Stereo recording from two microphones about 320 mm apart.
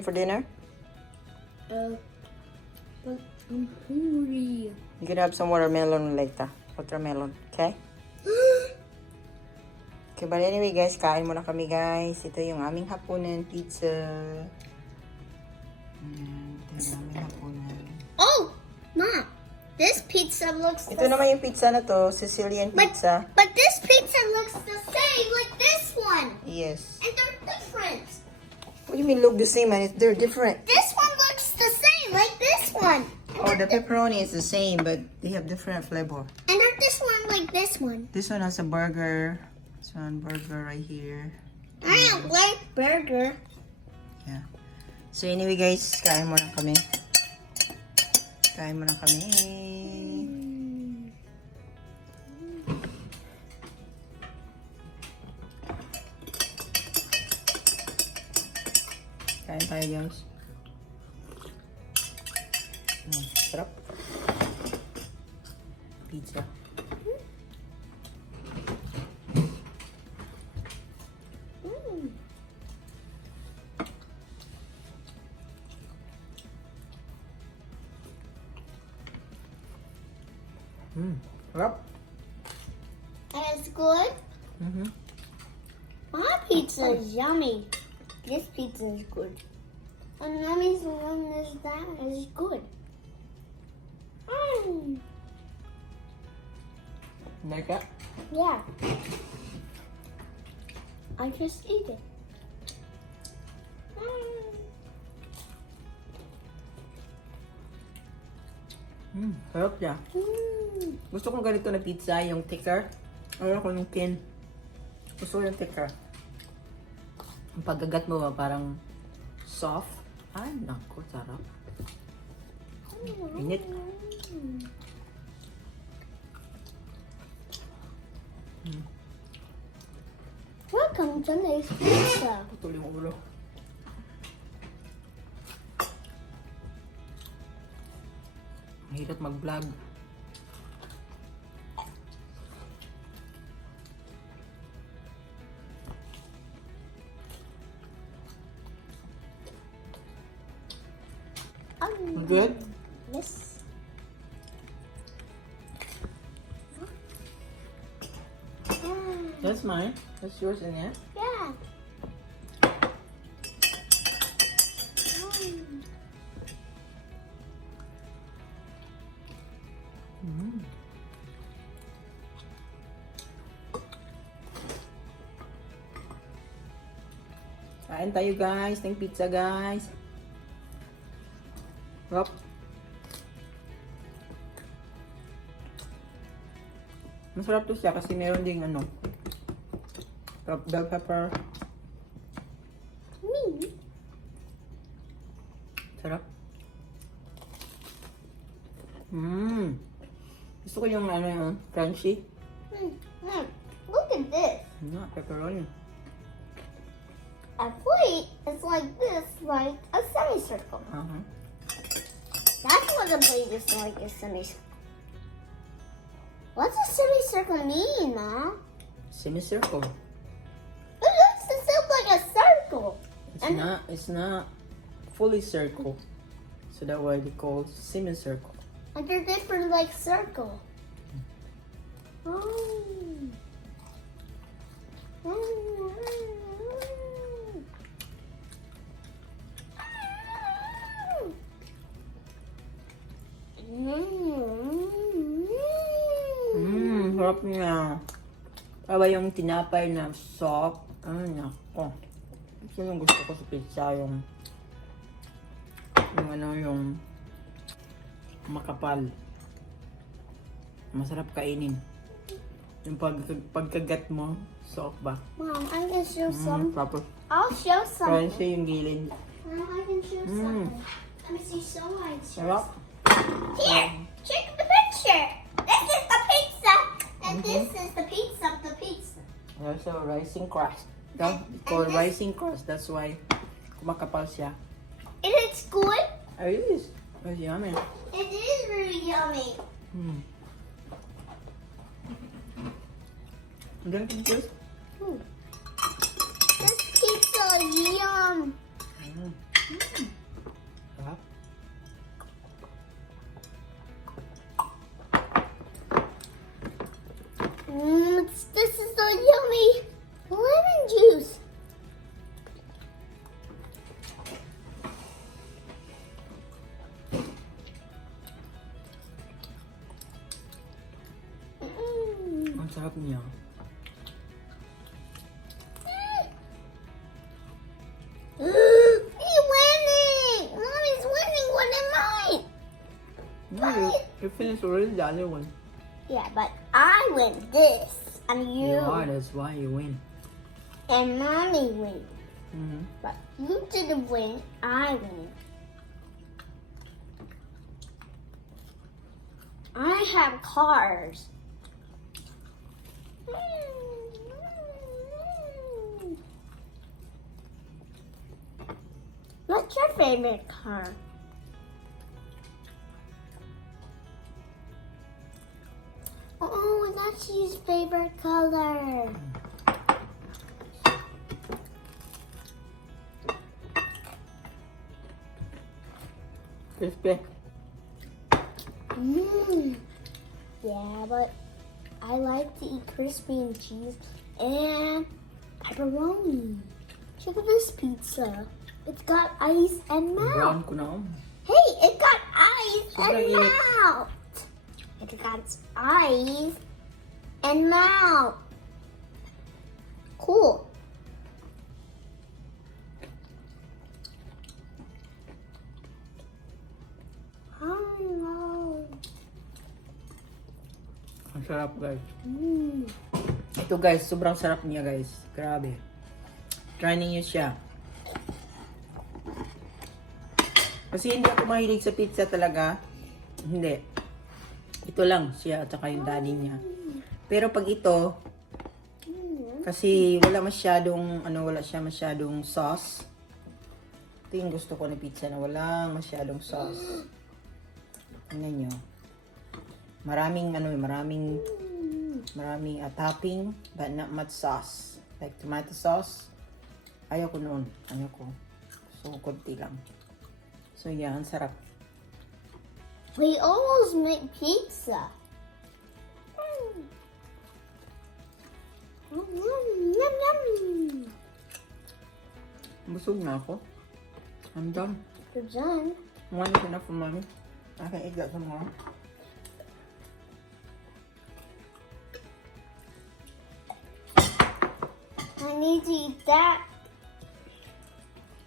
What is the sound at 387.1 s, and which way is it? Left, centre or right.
A child's voice, centre.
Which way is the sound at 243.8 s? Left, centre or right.
Centre.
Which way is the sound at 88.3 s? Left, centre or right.
Centre.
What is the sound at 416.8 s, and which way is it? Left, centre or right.
Speech, centre.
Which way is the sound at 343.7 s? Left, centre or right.
Centre.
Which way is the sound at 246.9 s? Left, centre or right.
Centre.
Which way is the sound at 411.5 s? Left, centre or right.
Centre.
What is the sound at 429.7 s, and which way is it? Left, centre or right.
Speech, centre.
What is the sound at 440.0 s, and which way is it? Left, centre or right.
Speech, centre.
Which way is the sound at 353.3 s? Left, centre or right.
Centre.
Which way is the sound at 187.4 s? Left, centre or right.
Centre.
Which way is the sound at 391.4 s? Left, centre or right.
Centre.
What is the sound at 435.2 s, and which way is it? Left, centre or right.
Speech, centre.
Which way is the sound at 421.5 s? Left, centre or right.
Centre.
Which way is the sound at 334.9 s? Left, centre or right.
Centre.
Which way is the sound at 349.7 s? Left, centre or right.
Centre.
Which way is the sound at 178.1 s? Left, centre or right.
Centre.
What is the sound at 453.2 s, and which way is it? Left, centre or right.
A child's voice, centre.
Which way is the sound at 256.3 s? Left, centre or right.
Centre.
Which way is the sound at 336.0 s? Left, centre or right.
Centre.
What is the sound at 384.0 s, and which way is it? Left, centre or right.
A child's voice, centre.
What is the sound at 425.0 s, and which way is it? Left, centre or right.
Speech, centre.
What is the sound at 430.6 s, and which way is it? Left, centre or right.
A woman's voice, centre.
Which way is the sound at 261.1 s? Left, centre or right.
Centre.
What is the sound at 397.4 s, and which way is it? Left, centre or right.
A child's voice, centre.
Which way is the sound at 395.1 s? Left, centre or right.
Centre.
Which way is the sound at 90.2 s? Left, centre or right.
Centre.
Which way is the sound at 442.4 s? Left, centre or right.
Centre.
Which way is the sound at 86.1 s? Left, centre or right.
Centre.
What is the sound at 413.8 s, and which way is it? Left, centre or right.
Speech, centre.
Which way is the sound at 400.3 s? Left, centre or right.
Centre.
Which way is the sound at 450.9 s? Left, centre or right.
Centre.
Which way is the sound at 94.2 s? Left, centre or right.
Centre.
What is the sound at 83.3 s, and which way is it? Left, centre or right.
Child singing, centre.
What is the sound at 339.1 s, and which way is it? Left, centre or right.
Speech, centre.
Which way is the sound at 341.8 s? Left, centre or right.
Centre.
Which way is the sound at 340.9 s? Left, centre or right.
Centre.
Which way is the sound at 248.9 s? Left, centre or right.
Centre.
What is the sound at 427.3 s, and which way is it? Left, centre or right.
Speech, centre.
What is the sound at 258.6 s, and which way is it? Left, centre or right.
Speech, centre.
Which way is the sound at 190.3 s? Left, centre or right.
Centre.